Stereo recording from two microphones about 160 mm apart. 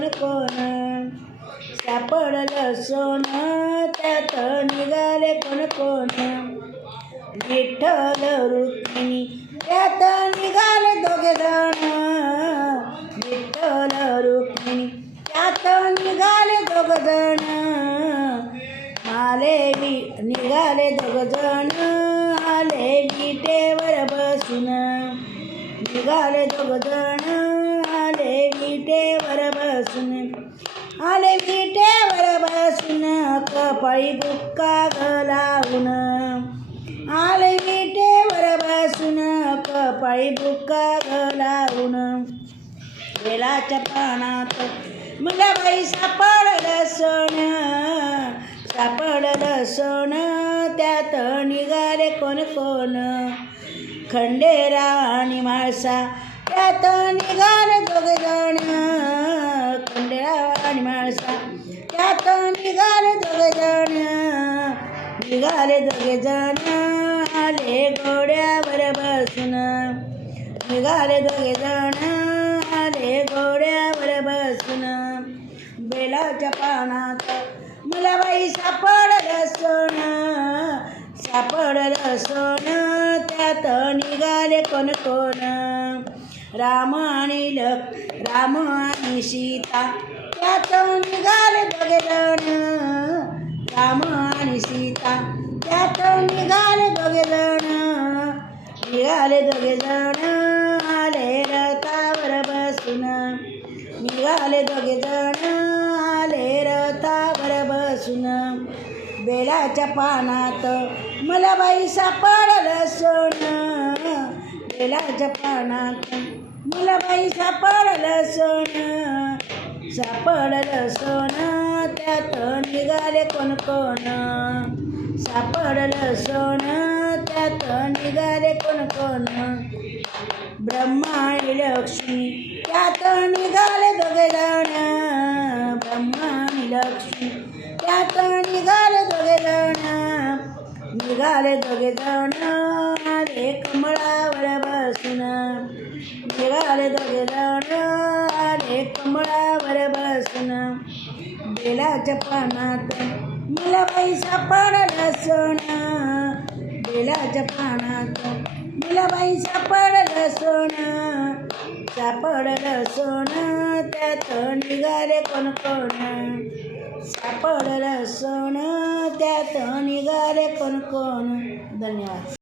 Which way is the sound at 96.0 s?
15° left (ahead or behind).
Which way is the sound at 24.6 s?
15° left (ahead or behind).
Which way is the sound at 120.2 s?
10° left (ahead or behind).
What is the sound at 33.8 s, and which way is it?
Child singing, 15° left (ahead or behind).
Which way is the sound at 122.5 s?
15° left (ahead or behind).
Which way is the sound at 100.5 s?
15° left (ahead or behind).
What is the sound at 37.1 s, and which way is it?
Music, 20° left (ahead or behind).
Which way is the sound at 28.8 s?
15° left (ahead or behind).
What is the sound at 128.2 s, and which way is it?
Speech, 10° left (ahead or behind).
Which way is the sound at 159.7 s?
15° left (ahead or behind).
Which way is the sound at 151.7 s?
15° left (ahead or behind).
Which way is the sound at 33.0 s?
15° left (ahead or behind).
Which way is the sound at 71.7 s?
15° left (ahead or behind).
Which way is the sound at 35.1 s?
20° left (ahead or behind).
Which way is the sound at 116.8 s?
15° left (ahead or behind).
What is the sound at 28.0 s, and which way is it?
Hands, 15° left (ahead or behind).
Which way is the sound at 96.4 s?
20° left (ahead or behind).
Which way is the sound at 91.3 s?
15° left (ahead or behind).